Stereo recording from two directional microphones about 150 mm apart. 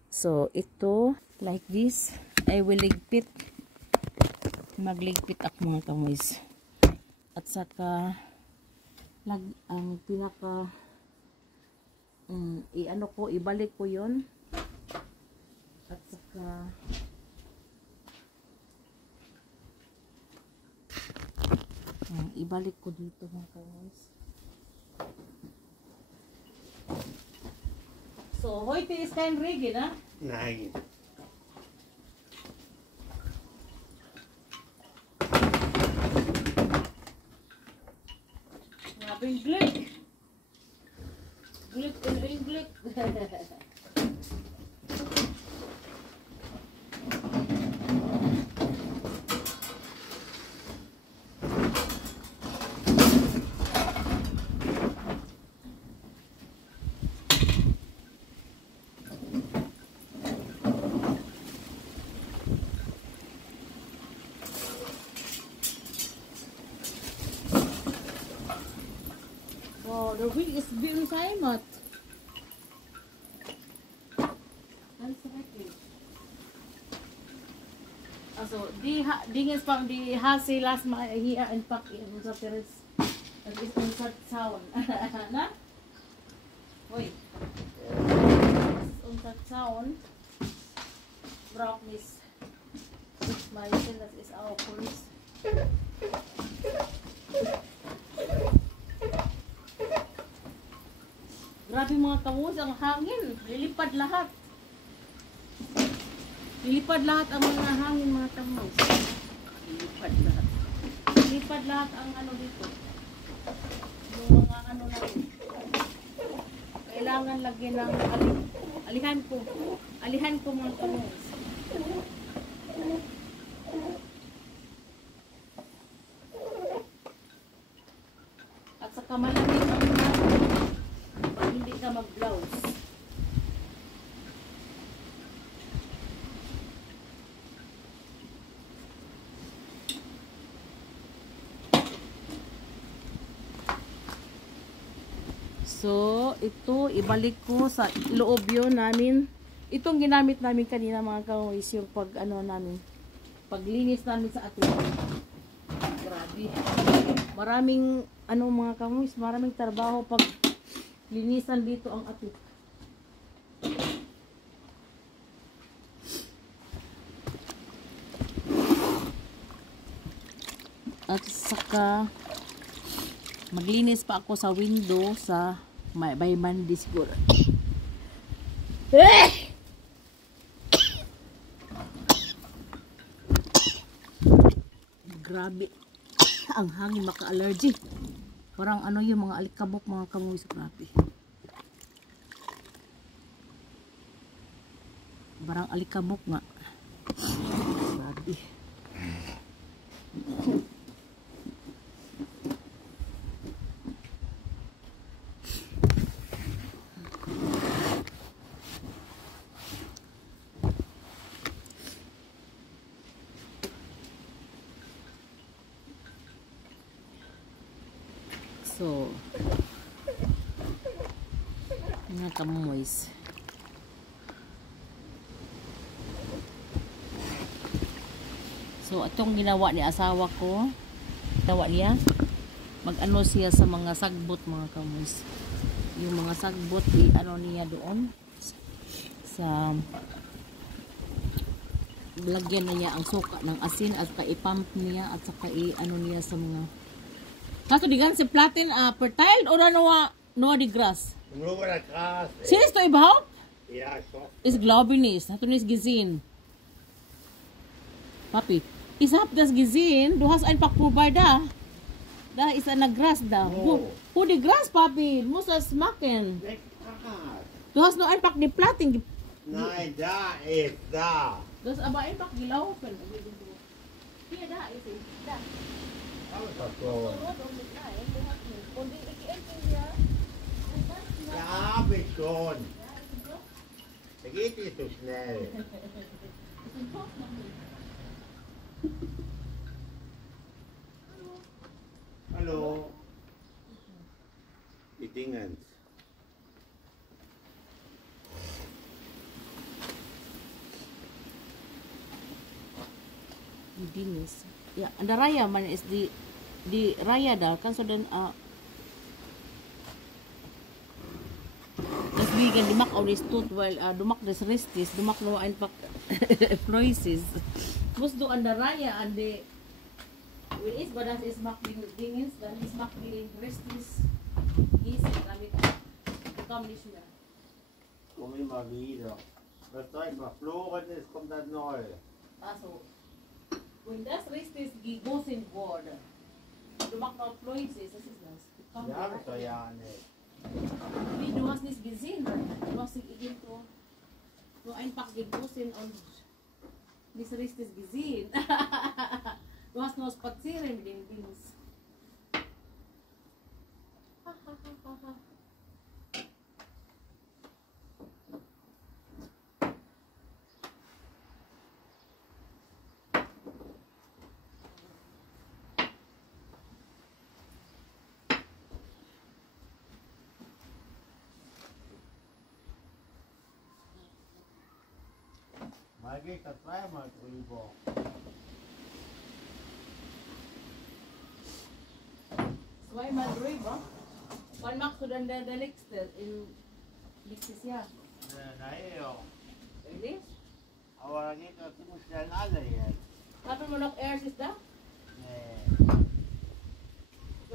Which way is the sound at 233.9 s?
35° right (ahead or behind).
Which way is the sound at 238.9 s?
45° right (ahead or behind).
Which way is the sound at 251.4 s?
20° right (ahead or behind).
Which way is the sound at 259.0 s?
40° right (ahead or behind).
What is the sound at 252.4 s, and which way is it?
A woman's voice, 40° right (ahead or behind).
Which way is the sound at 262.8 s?
45° right (ahead or behind).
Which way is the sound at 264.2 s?
30° right (ahead or behind).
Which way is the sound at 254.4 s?
40° right (ahead or behind).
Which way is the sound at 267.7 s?
25° right (ahead or behind).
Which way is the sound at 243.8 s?
30° right (ahead or behind).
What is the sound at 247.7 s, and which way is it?
A woman's voice, 35° right (ahead or behind).